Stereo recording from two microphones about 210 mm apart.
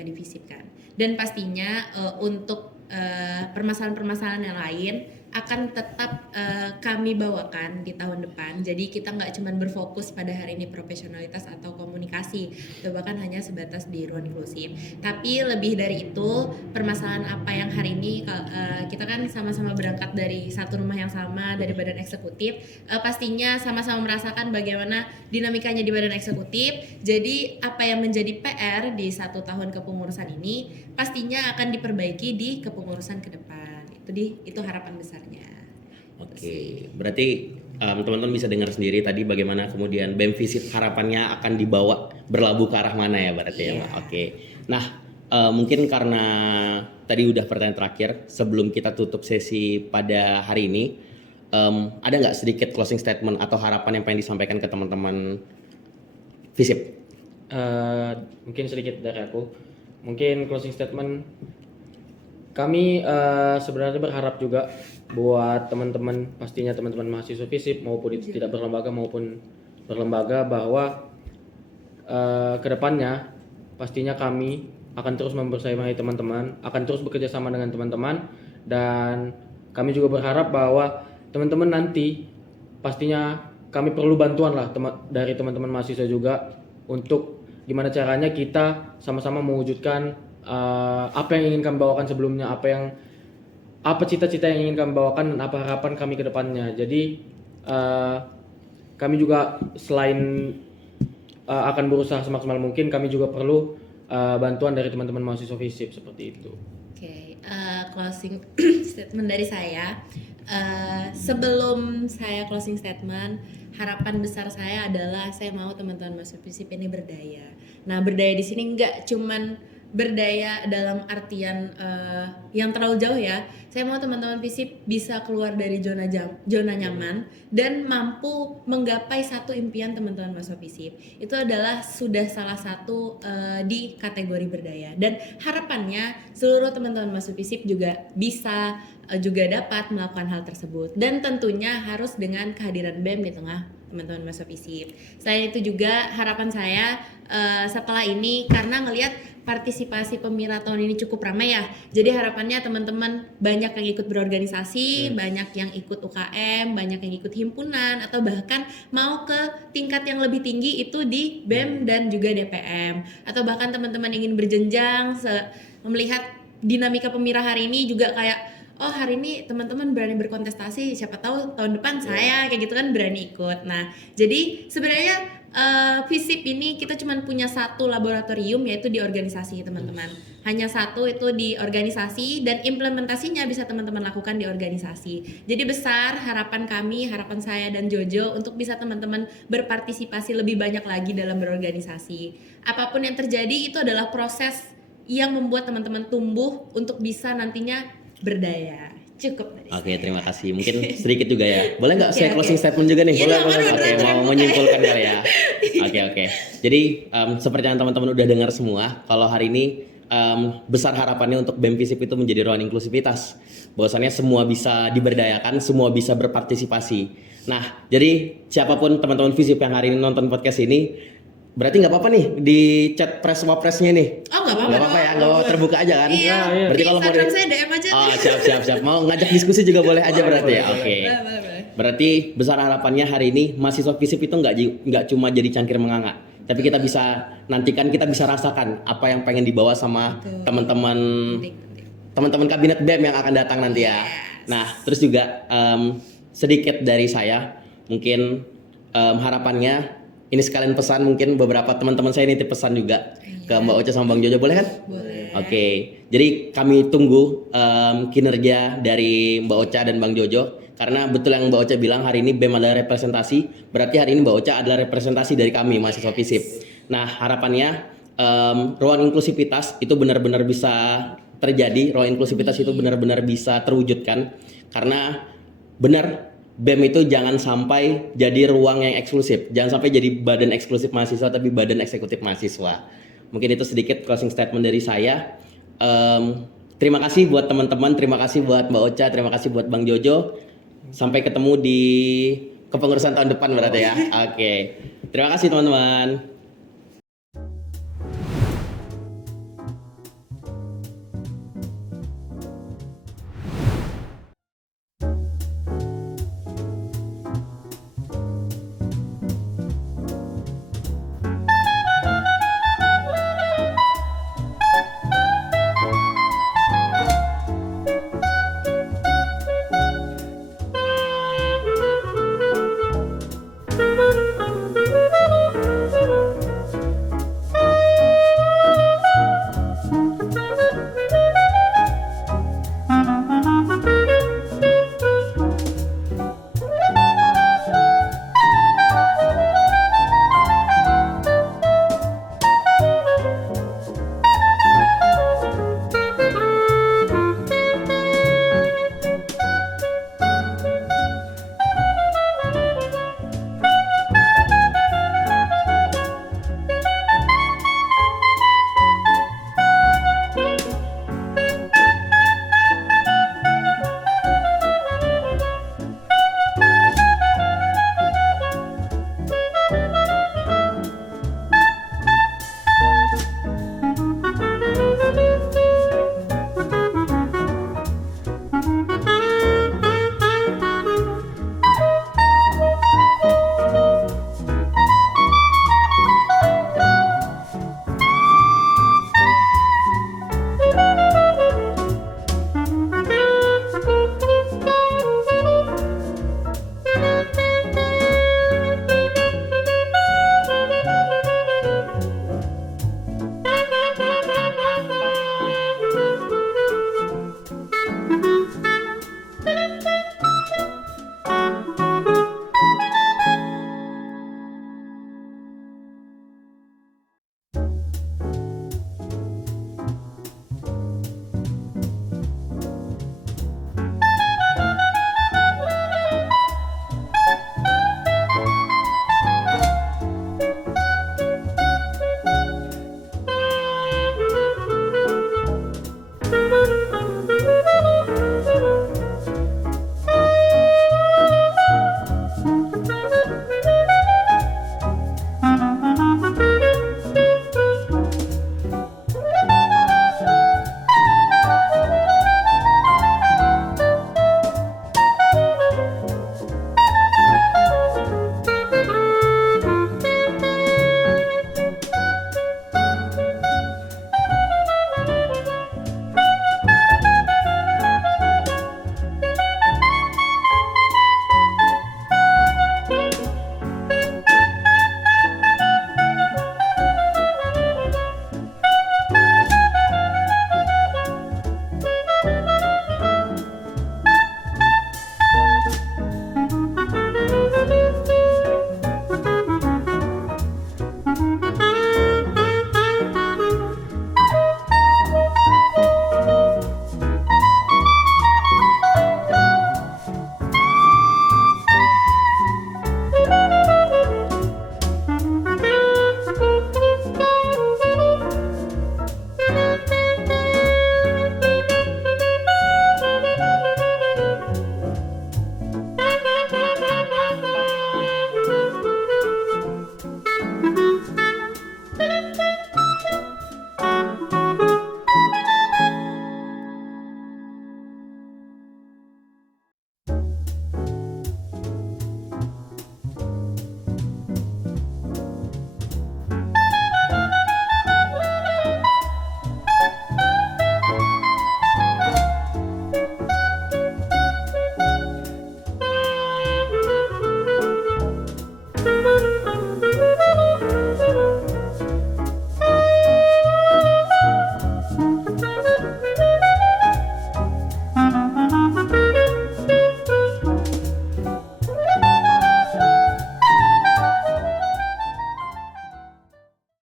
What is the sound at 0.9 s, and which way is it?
A woman's voice, 40° right (ahead or behind).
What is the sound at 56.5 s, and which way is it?
A man's voice, 35° right (ahead or behind).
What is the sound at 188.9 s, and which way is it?
Speech, 40° right (ahead or behind).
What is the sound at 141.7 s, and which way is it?
A woman's voice, 35° right (ahead or behind).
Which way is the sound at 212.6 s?
35° right (ahead or behind).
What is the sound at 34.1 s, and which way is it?
A woman's voice, 40° right (ahead or behind).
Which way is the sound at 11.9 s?
40° right (ahead or behind).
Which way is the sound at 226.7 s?
35° right (ahead or behind).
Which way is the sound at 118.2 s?
30° right (ahead or behind).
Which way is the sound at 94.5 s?
Centre (ahead or behind).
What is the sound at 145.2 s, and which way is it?
A woman's voice, 35° right (ahead or behind).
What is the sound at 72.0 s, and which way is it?
Speech, centre (ahead or behind).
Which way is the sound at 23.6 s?
40° right (ahead or behind).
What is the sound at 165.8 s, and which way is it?
A woman's voice, 40° right (ahead or behind).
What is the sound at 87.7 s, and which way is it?
Speech, centre (ahead or behind).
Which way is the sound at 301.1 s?
Centre (ahead or behind).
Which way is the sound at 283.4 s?
30° right (ahead or behind).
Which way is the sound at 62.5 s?
Centre (ahead or behind).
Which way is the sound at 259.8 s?
35° right (ahead or behind).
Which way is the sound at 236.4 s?
35° right (ahead or behind).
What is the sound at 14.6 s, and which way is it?
A woman's voice, 40° right (ahead or behind).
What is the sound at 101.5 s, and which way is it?
A man's voice, centre (ahead or behind).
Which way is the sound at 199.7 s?
35° right (ahead or behind).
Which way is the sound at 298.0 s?
Centre (ahead or behind).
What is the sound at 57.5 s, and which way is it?
Speech, centre (ahead or behind).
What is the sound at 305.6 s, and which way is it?
Music, centre (ahead or behind).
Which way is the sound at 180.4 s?
40° right (ahead or behind).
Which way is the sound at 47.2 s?
35° right (ahead or behind).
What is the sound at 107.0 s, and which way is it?
A woman's voice, 35° right (ahead or behind).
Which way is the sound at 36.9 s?
40° right (ahead or behind).